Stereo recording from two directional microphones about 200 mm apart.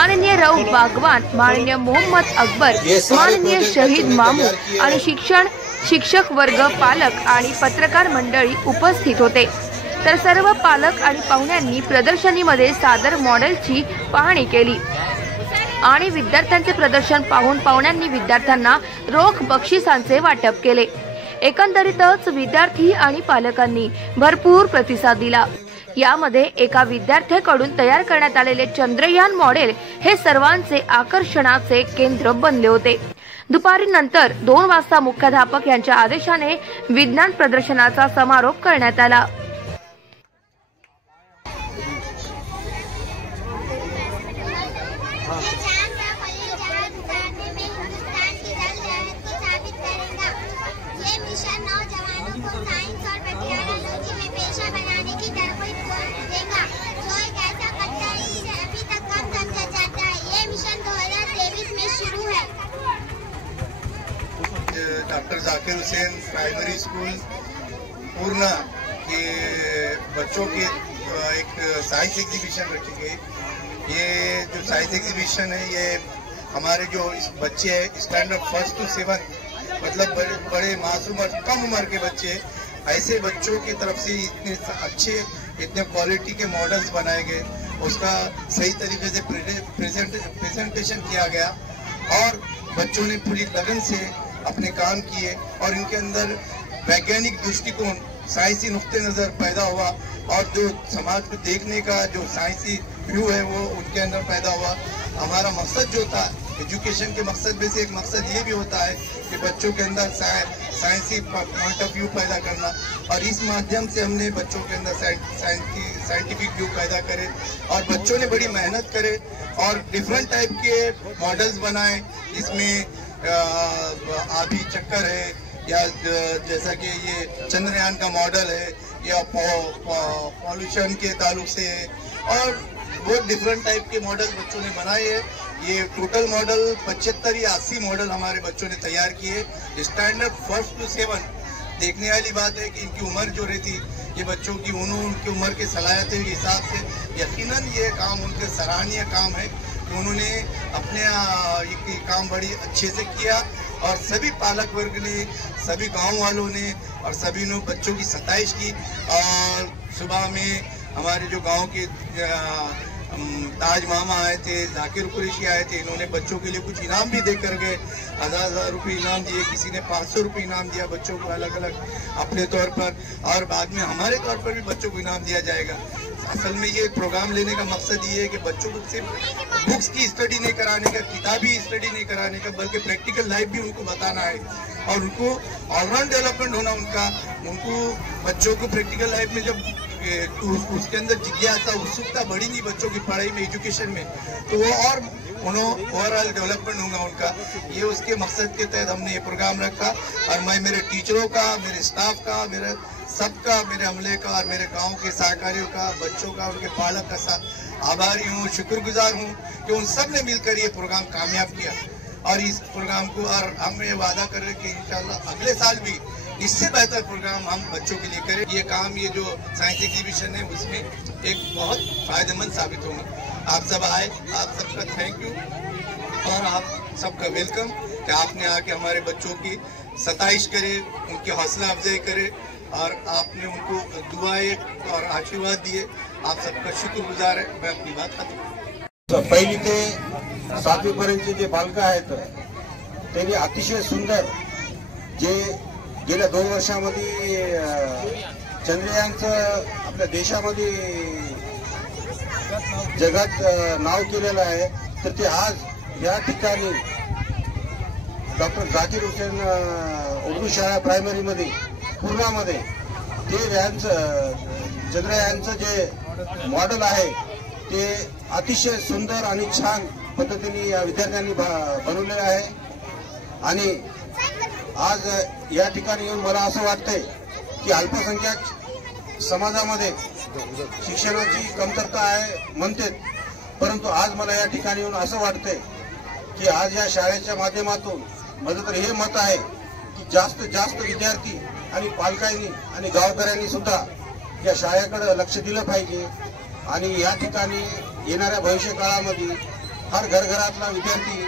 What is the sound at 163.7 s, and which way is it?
Speech, 80° left.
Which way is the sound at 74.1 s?
90° left.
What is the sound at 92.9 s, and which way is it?
Music, 90° left.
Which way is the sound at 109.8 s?
45° left (ahead or behind).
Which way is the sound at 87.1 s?
90° left.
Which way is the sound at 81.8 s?
45° left (ahead or behind).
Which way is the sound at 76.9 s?
45° left (ahead or behind).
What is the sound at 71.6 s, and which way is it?
A man's voice, 85° left.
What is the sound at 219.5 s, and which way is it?
Speech, 80° left.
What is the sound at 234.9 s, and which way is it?
A man's voice, 70° left (ahead or behind).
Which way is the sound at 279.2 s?
15° right (ahead or behind).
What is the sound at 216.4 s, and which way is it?
A man's voice, 75° left (ahead or behind).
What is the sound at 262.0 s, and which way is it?
A man's voice, 15° right (ahead or behind).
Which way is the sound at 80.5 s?
90° left.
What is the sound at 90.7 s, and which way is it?
A man's voice, 90° left.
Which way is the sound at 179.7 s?
80° left.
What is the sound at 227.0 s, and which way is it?
A man's voice, 75° left (ahead or behind).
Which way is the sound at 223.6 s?
80° left.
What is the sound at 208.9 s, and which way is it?
A man's voice, 75° left (ahead or behind).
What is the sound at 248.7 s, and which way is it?
Speech, 15° right (ahead or behind).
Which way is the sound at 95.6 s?
45° left (ahead or behind).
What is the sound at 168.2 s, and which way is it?
Speech, 80° left.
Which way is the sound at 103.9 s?
40° left (ahead or behind).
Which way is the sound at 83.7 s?
90° left.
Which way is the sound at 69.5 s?
90° left.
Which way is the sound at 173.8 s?
75° left (ahead or behind).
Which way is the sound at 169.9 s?
75° left (ahead or behind).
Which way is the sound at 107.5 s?
45° left (ahead or behind).